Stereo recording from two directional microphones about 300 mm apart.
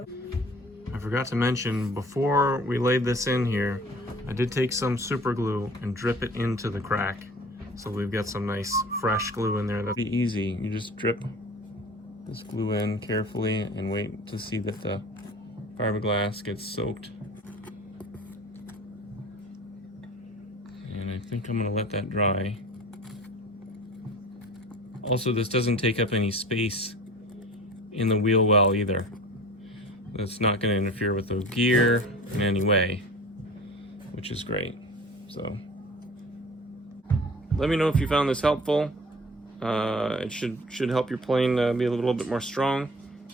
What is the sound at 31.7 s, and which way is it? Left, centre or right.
Speech, left.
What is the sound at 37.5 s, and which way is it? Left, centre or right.
Speech, centre.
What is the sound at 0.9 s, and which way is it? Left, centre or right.
Speech, centre.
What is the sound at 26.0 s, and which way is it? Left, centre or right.
Speech, centre.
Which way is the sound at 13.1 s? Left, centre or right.
Centre.